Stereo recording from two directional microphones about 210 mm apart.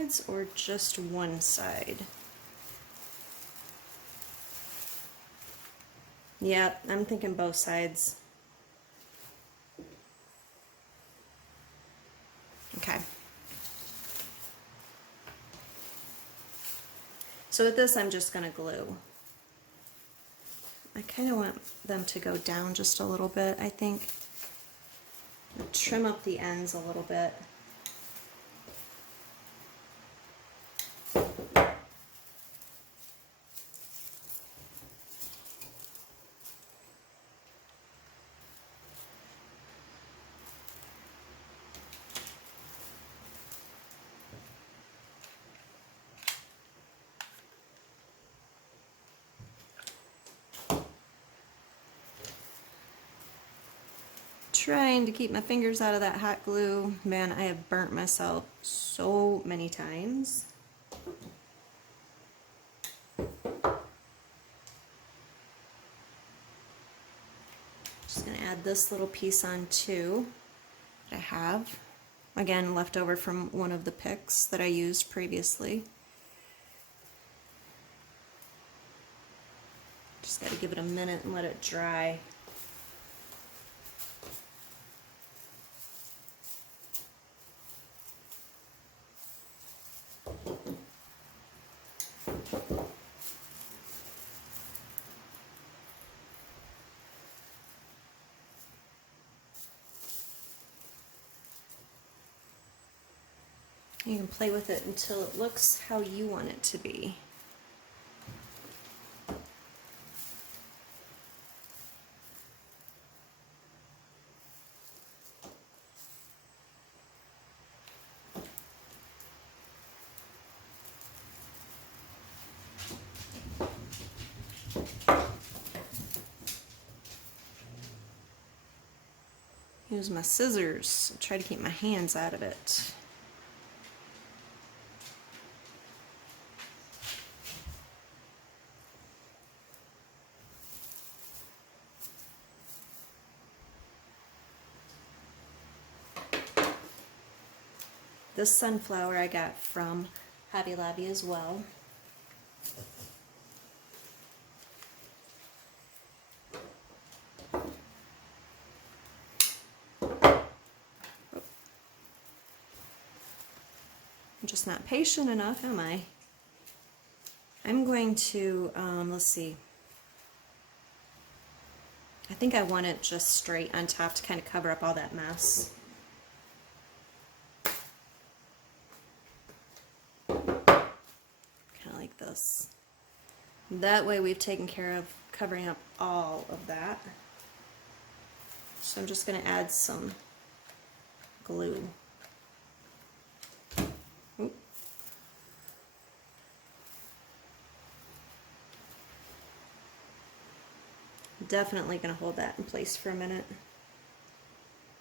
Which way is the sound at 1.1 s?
35° right (ahead or behind).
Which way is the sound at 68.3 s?
50° right (ahead or behind).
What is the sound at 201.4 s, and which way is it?
Speech, 40° right (ahead or behind).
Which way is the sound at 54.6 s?
45° right (ahead or behind).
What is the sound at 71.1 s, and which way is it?
Speech, 45° right (ahead or behind).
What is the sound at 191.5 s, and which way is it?
Speech, 30° right (ahead or behind).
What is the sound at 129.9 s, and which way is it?
Speech, 50° right (ahead or behind).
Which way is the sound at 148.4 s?
35° right (ahead or behind).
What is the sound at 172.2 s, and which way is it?
A woman's voice, 40° right (ahead or behind).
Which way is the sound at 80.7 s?
40° right (ahead or behind).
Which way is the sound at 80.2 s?
45° right (ahead or behind).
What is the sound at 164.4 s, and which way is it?
A woman's voice, 40° right (ahead or behind).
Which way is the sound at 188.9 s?
30° right (ahead or behind).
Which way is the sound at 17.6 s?
40° right (ahead or behind).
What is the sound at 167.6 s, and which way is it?
A woman's voice, 40° right (ahead or behind).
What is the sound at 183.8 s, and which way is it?
Speech, 35° right (ahead or behind).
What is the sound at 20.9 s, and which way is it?
Speech, 40° right (ahead or behind).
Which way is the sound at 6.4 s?
35° right (ahead or behind).